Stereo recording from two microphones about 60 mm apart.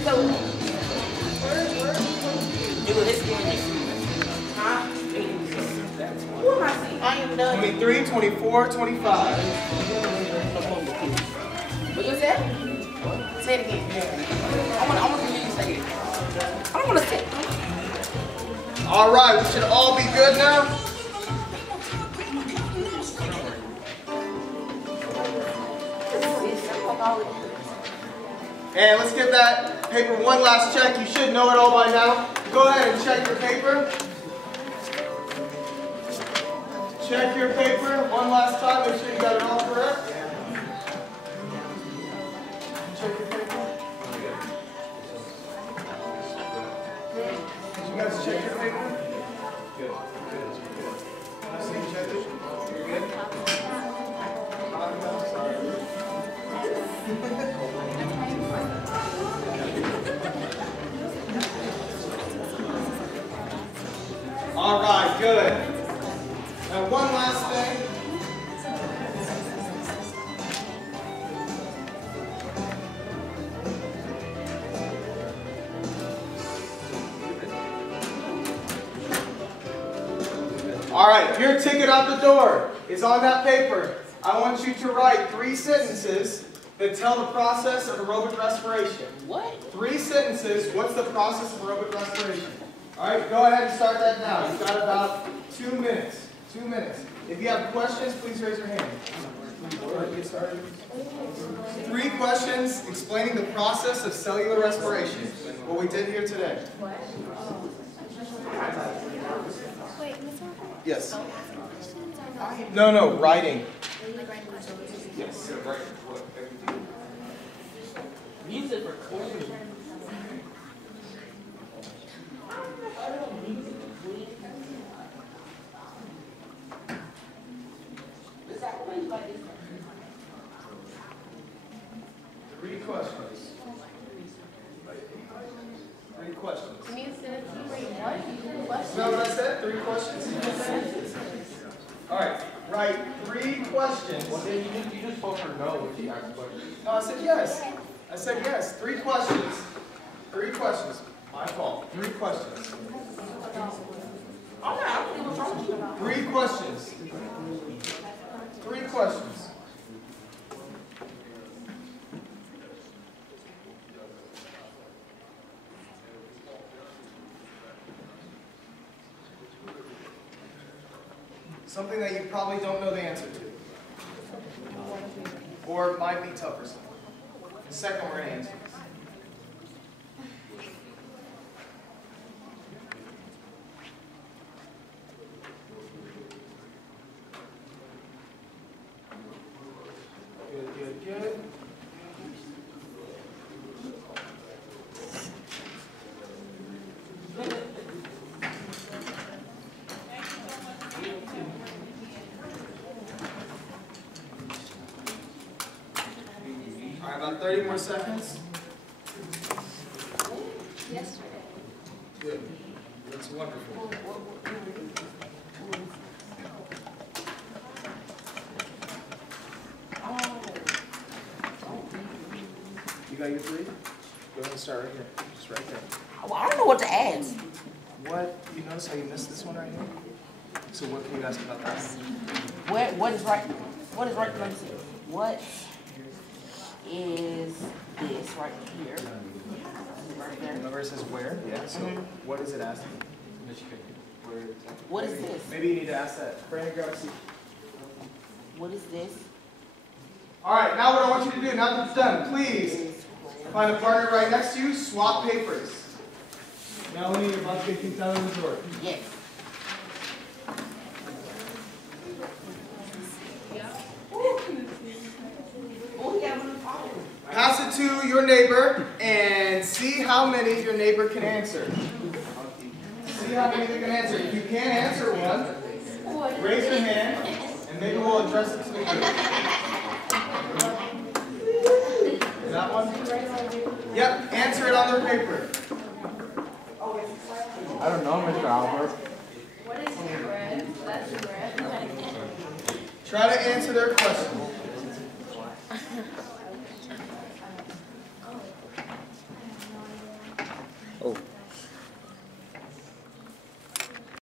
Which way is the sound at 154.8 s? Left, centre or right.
Centre.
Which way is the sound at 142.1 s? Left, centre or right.
Centre.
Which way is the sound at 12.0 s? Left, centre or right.
Centre.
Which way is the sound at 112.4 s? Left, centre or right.
Centre.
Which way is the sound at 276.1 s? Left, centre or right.
Centre.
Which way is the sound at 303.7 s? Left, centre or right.
Centre.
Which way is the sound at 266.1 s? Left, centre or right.
Centre.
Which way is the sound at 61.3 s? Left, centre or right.
Centre.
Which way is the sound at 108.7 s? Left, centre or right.
Centre.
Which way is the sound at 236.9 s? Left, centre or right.
Centre.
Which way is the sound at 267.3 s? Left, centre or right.
Centre.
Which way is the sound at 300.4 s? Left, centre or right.
Centre.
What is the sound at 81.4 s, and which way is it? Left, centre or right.
A man's voice, centre.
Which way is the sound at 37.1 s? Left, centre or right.
Centre.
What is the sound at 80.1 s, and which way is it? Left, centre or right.
Music, centre.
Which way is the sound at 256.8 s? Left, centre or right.
Centre.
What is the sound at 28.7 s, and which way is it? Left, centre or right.
A man's voice, centre.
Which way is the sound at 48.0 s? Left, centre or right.
Centre.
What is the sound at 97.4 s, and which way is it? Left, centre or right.
A man's voice, centre.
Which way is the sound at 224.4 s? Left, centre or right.
Centre.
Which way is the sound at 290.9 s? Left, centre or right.
Centre.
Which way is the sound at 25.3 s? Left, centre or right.
Centre.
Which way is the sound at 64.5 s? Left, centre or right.
Centre.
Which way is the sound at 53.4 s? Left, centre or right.
Centre.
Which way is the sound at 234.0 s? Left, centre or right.
Centre.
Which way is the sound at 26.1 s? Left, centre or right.
Centre.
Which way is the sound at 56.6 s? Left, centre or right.
Centre.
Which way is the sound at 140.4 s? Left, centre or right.
Centre.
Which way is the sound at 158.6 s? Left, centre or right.
Centre.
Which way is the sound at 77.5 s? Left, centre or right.
Centre.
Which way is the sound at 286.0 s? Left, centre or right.
Centre.